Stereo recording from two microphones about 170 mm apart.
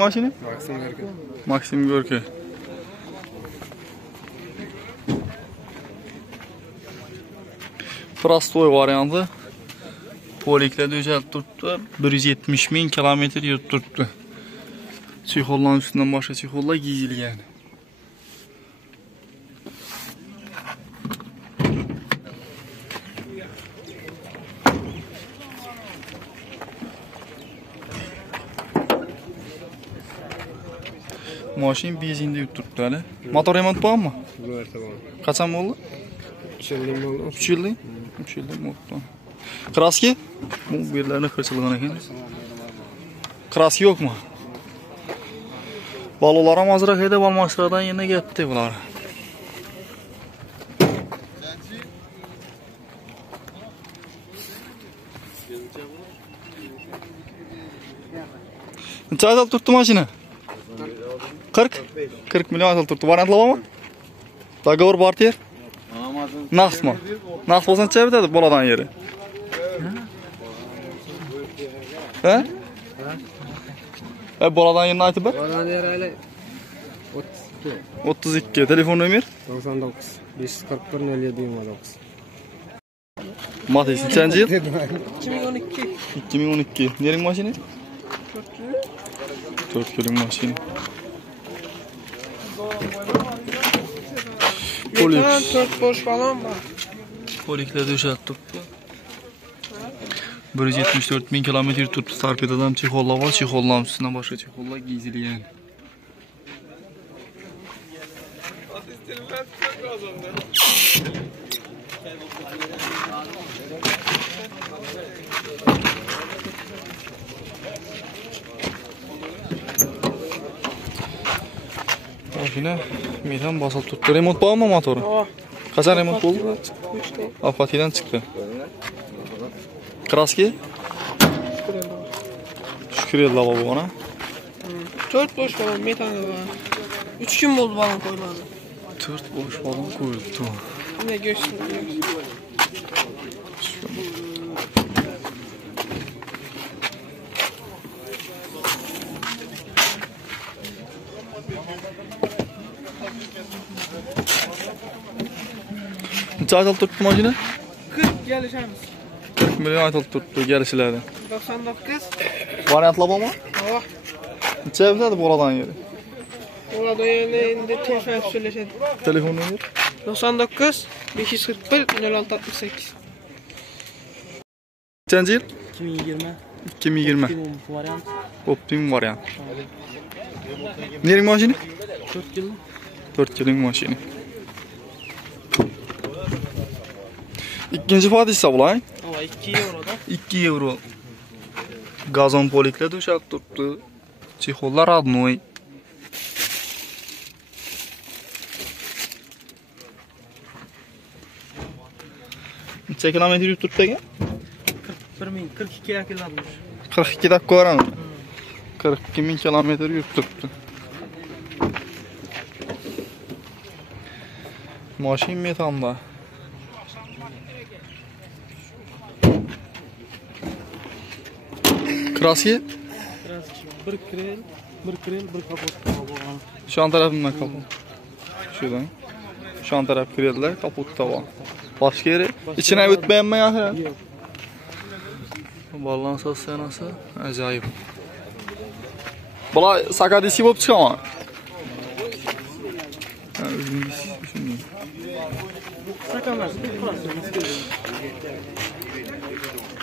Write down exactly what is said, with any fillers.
Mashina? Maxim Gorki. Maxim Gorki. Prostoy variantı. Polikle düzeltip turttu. bir yüz yetmiş bin kilometre yürüp turttu. Çikolların üstünden başka çikollar giyilgen. Maşin benzinde yuturttu hali. Motor remont var mı? Evet, tamam. Kaçan oldu? üç yıllık oldu. üç yıllık? üç yıllık oldu. Kraski? Bu birlerine kırçılığına ekan. Kraski yok mu? Balolarım azırak edip almasıradan yine gitti bular. Neçe ayda turttu maşina? kırk? kırk milyon ayda turttu. Variantlama mı? Dogovor var diyer? Naqd mı? Naqd olsa neçe bitadi boladan yeri? He? E boladan yerini aytib ber. Boladan yeri öyle o'ttiz ikki. o'ttiz ikki. Telefon nomer? to'qson to'qqiz besh yuz qirq bir nol yetti yigirma to'qqiz. Matiz nechanchi yil? ikki ming o'n ikki. ikki ming o'n ikki. Nering mashina? to'rt kilik mashina. Polik. to'rt bosh falan bor. Poliklar döşeltip. bir yüz yetmiş dört bin kilometre turttu. Torpedodan çikollar var. Çikolların üstüne başka çikollar giyzilgen. Maşina meydan basıp turttu. Remont var mı motoru? Kaçan remont oldu? Afati'den çıktı. Kraski? Şükür lavabo bana. dört boş balon, bir tane var. üç gün oldu balon koymadı. dört boş balon koyuldu. Ne gösteriyor? Neçe ayda turttu maşina? kırk gelişemiz. kırk milyon ayda turttu gelişilerde. doksan dokuz. Variantlama mı? Evet. Neçe bitadi boladan yeri? Boladan yeri indi telefon söyleşedi. Telefon nomer? doksan dokuz besh yuz qirq bir nol olti altmış sekiz. Nechanchi yil? ikki ming yigirma. ikki ming yigirma. Optimum variant. Optimum variant. Nering mashina? to'rt yillik. to'rt yillik mashina. İkinci fadisa bulayın. Ova ikki euroda. ikki euro. Gazon polikle döşeltip turttu. Çikollar adnoy. Neçe kilometre yürüp turttu ekan? qirq bir ming, qirq ikki dakika almış. qirq ikki dakika var mı? qirq ikki ming kilometre yürüp turttu. Maşin metanda. Kraski? Kraski. Bir krel, bir krel, bir kapot. Şu an tarafından kapot. Şuradan. Şu an taraf krel'ler, kaputta var. Başka yeri? İçine ötmeyen mi ya? Yok. Balans asyanası. Acayip. Bula sakadisi bop çıkıyor ama. Sakamaz.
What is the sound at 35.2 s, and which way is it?
Speech, 5° left (ahead or behind).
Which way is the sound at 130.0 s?
10° left (ahead or behind).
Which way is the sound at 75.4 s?
50° right (ahead or behind).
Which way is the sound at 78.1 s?
10° left (ahead or behind).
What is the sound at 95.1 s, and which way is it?
Speech, 50° left (ahead or behind).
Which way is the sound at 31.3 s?
Centre (ahead or behind).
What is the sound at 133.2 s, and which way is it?
Speech, 5° right (ahead or behind).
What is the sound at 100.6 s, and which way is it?
Speech, 10° left (ahead or behind).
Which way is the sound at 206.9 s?
15° left (ahead or behind).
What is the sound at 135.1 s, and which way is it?
Speech, 45° left (ahead or behind).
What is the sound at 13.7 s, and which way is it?
Speech, 20° right (ahead or behind).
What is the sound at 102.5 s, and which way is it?
Speech, 15° right (ahead or behind).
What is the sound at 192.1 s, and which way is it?
Speech, 20° left (ahead or behind).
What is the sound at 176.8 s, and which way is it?
Speech, 5° left (ahead or behind).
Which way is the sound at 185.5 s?
40° left (ahead or behind).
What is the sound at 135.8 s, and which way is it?
Speech, 65° left (ahead or behind).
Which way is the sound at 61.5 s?
Centre (ahead or behind).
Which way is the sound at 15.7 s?
15° left (ahead or behind).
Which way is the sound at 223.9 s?
35° right (ahead or behind).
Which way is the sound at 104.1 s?
5° right (ahead or behind).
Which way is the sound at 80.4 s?
45° right (ahead or behind).